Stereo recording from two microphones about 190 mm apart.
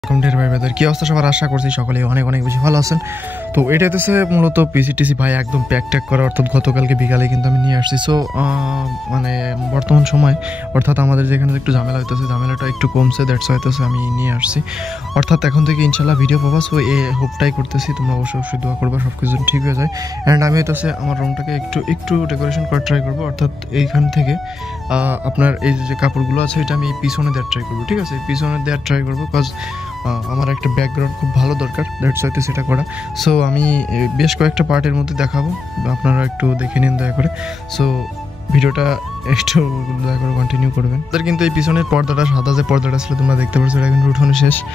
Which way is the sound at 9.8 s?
5° right (ahead or behind).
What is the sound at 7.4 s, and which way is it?
Speech, 20° right (ahead or behind).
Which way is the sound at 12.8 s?
Centre (ahead or behind).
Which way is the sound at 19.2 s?
10° right (ahead or behind).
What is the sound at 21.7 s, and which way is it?
Speech, centre (ahead or behind).